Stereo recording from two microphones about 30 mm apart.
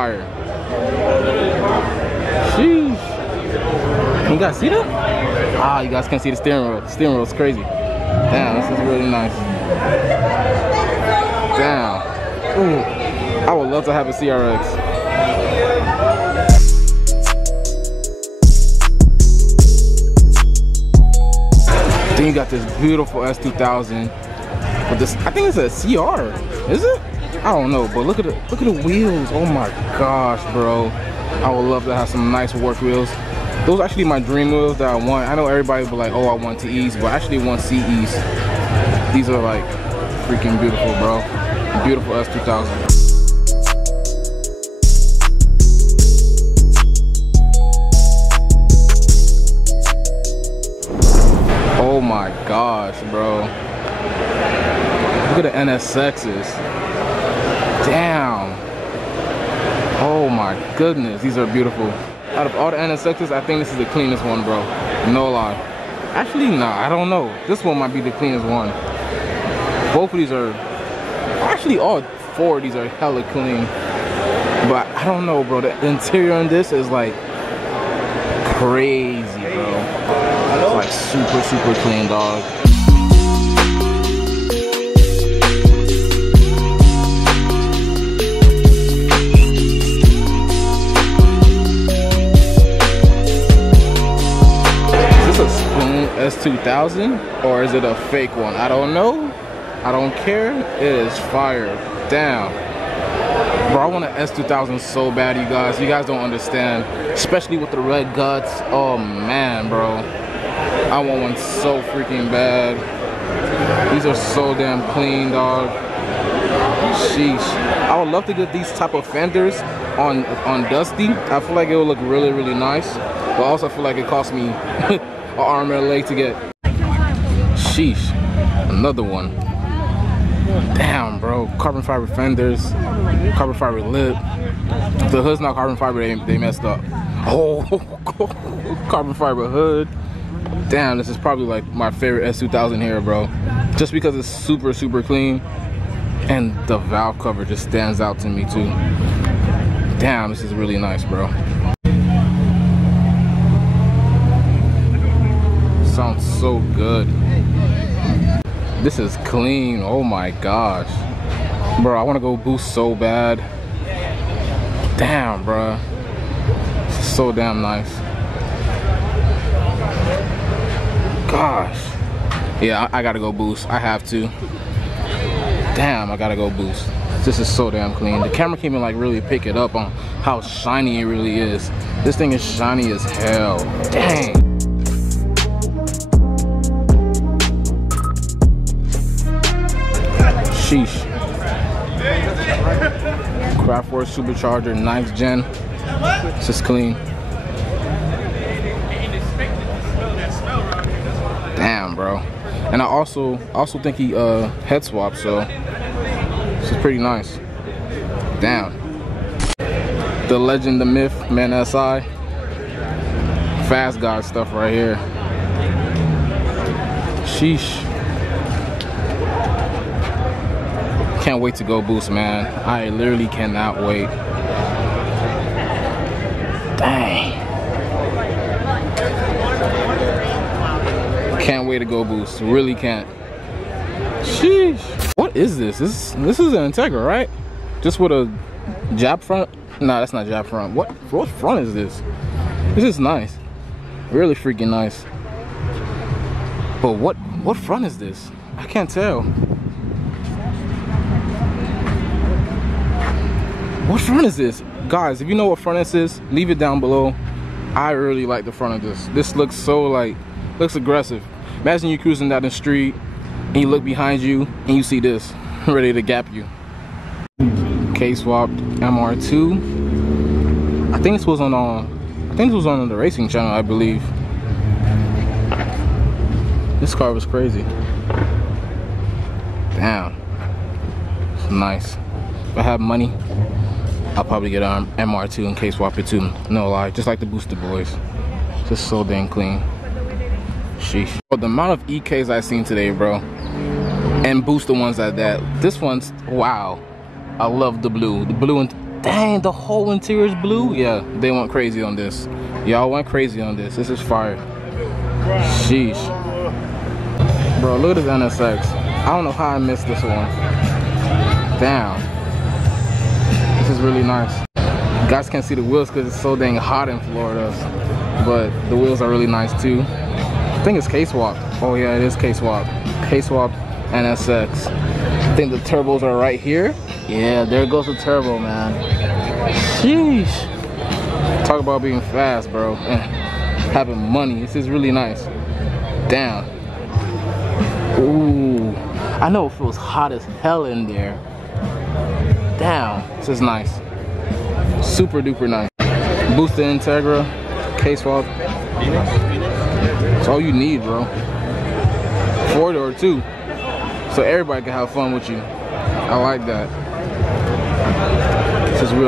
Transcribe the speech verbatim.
Fire. Sheesh. You guys see that? Ah, you guys can see the steering wheel. The steering wheel is crazy. Damn, this is really nice. Damn. Ooh. I would love to have a C R X. Then you got this beautiful S two thousand with this. I think it's a C R. Is it? I don't know, but look at the look at the wheels. Oh my gosh, bro! I would love to have some nice work wheels. Those are actually my dream wheels that I want. I know everybody will be like, oh, I want T Es, but I actually want C Es. These are like freaking beautiful, bro. Beautiful S two thousand. Oh my gosh, bro. Look at the N S X's. Damn. Oh my goodness, these are beautiful. Out of all the N S X's, I think this is the cleanest one, bro. No lie. Actually, nah, I don't know. This one might be the cleanest one. Both of these are, actually all four of these are hella clean. But I don't know, bro. The interior on this is like crazy, bro. It's like super, super clean, dog. S two thousand or is it a fake one? I don't know. I don't care. It is fire. Damn. Bro, I want an S two thousand so bad, you guys. You guys don't understand. Especially with the red guts. Oh man, bro. I want one so freaking bad. These are so damn clean, dog. Sheesh. I would love to get these type of fenders on on Dusty. I feel like it would look really, really nice. But also I feel like it cost me an arm and a leg to get. Sheesh. Another one. Damn, bro. Carbon fiber fenders. Carbon fiber lip. The hood's not carbon fiber, they, they messed up. Oh, carbon fiber hood. Damn, this is probably like my favorite S two thousand here, bro. Just because it's super, super clean. And the valve cover just stands out to me too. Damn, this is really nice, bro. Sounds so good. This is clean. Oh my gosh, bro. I want to go boost so bad. Damn, bro. This is so damn nice. Gosh. Yeah, I, I gotta go boost. I have to. Damn, I gotta go boost. This is so damn clean. The camera can't even like really pick it up on how shiny it really is. This thing is shiny as hell. Dang. Sheesh. Craftworks Supercharger ninth gen. It's just clean. Damn, bro. And I also also think he uh, head swapped, so this is pretty nice. Damn. The legend, the myth, man, S I. Fast God stuff right here. Sheesh. Can't wait to go boost, man. I literally cannot wait. Dang. Can't wait to go boost. Really can't. Sheesh. What is this? This this is an Integra, right? Just with a jab front? Nah, that's not jab front. What what front is this? This is nice. Really freaking nice. But what what front is this? I can't tell. What front is this? Guys, if you know what front this is, leave it down below. I really like the front of this. This looks so like, looks aggressive. Imagine you cruising down the street and you look behind you and you see this, ready to gap you. K-swapped M R two. I think this was on uh, I think this was on the racing channel, I believe. This car was crazy. Damn. It's nice. If I have money, I'll probably get an M R two and K-swap it too. No lie, just like the Booster Boys. Just so dang clean. Sheesh. But the amount of E Ks I've seen today, bro, and booster ones like that. This one's, wow. I love the blue. The blue, and dang, the whole interior is blue. Yeah, they went crazy on this. Y'all went crazy on this. This is fire. Sheesh. Bro, look at this N S X. I don't know how I missed this one. Damn. This is really nice. You guys can't see the wheels because it's so dang hot in Florida. But the wheels are really nice too. I think it's K-swap. Oh yeah, it is K-swap. K-swap N S X. I think the turbos are right here. Yeah, there goes the turbo, man. Sheesh. Talk about being fast, bro. And having money. This is really nice. Damn. Ooh. I know it feels hot as hell in there. Damn. This is nice. Super duper nice. Booster Integra. K-swap. That's all you need, bro. Four door too. So everybody can have fun with you. I like that. This is real.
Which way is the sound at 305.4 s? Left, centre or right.
Centre.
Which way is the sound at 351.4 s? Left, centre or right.
Left.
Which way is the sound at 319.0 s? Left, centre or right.
Centre.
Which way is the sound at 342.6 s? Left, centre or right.
Centre.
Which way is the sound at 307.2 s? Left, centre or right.
Right.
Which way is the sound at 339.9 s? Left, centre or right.
Centre.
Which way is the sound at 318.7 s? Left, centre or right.
Right.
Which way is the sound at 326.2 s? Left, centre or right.
Centre.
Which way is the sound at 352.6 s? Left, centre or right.
Centre.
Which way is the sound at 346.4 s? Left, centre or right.
Centre.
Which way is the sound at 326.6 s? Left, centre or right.
Centre.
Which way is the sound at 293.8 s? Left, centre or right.
Left.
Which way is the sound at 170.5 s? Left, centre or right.
Left.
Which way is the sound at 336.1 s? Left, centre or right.
Centre.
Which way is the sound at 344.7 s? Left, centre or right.
Centre.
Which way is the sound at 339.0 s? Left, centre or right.
Centre.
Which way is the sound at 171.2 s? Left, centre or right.
Centre.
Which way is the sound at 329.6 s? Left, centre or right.
Centre.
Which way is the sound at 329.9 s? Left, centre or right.
Centre.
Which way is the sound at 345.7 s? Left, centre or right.
Left.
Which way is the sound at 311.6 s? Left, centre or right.
Centre.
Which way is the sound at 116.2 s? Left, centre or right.
Centre.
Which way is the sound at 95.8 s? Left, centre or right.
Centre.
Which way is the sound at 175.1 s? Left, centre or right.
Right.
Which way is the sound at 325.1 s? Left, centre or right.
Centre.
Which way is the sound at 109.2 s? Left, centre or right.
Centre.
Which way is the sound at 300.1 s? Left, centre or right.
Centre.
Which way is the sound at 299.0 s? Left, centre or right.
Centre.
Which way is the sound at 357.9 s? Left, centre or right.
Left.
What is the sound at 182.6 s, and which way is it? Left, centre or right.
Music, centre.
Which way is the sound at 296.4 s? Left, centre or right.
Centre.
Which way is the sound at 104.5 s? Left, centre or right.
Centre.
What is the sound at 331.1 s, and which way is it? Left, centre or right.
Music, right.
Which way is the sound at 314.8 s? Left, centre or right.
Centre.